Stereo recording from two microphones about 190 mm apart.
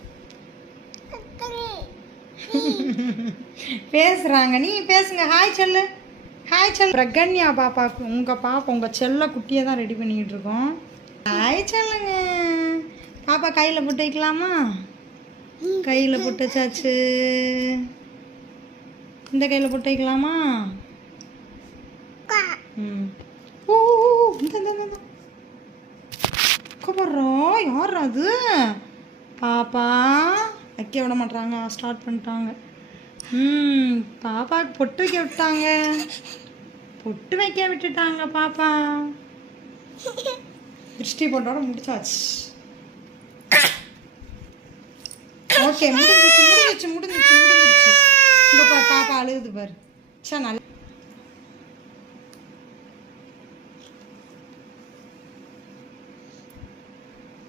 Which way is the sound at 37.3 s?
30° left (ahead or behind).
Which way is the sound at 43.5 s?
10° left (ahead or behind).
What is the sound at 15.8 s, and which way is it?
A woman's voice, 30° left (ahead or behind).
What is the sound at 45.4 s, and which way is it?
Cough, 10° left (ahead or behind).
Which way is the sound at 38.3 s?
30° left (ahead or behind).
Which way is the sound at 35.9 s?
10° left (ahead or behind).